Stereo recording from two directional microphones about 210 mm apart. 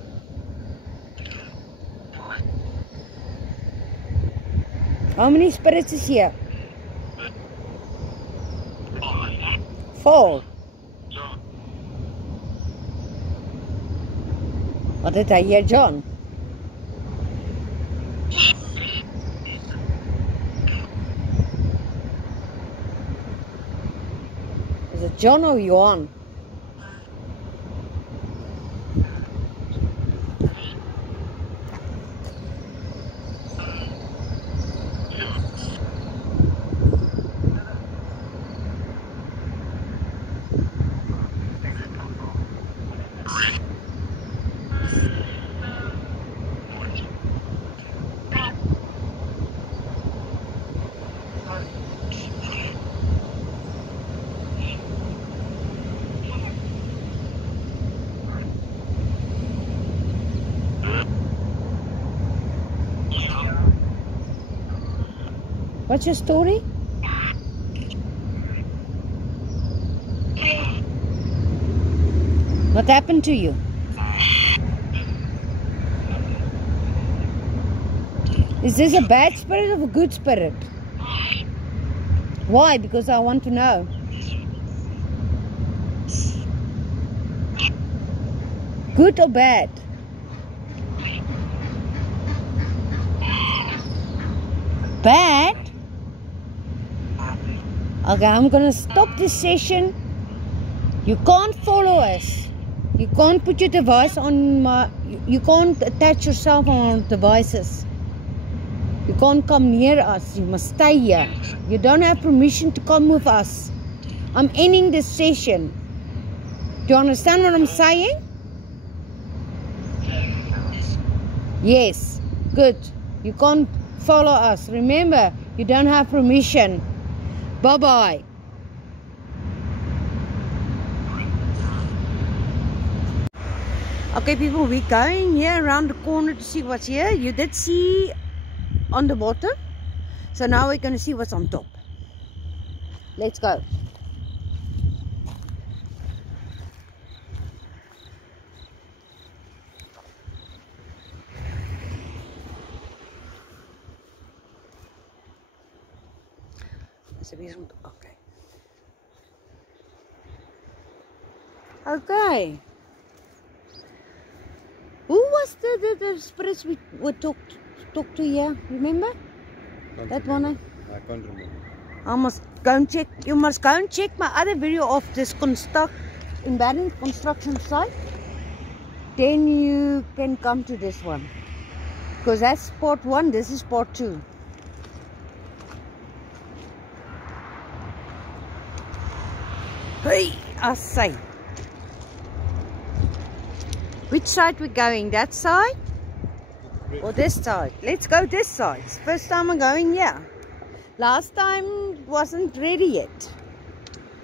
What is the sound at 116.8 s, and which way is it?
Speech, 40° right (ahead or behind).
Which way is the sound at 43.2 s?
25° right (ahead or behind).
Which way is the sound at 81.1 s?
30° right (ahead or behind).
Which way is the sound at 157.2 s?
Centre (ahead or behind).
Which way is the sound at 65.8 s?
40° right (ahead or behind).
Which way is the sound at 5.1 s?
35° right (ahead or behind).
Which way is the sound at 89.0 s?
40° right (ahead or behind).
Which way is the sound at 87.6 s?
30° right (ahead or behind).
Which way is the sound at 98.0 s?
35° right (ahead or behind).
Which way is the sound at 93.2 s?
30° right (ahead or behind).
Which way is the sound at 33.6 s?
25° right (ahead or behind).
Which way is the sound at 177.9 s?
40° right (ahead or behind).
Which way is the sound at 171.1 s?
40° left (ahead or behind).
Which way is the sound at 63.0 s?
30° right (ahead or behind).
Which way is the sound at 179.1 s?
10° left (ahead or behind).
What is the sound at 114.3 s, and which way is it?
Speech, 40° right (ahead or behind).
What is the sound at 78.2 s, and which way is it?
Speech, 35° right (ahead or behind).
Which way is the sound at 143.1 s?
15° left (ahead or behind).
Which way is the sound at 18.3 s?
25° right (ahead or behind).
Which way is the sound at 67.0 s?
30° right (ahead or behind).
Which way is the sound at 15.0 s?
35° right (ahead or behind).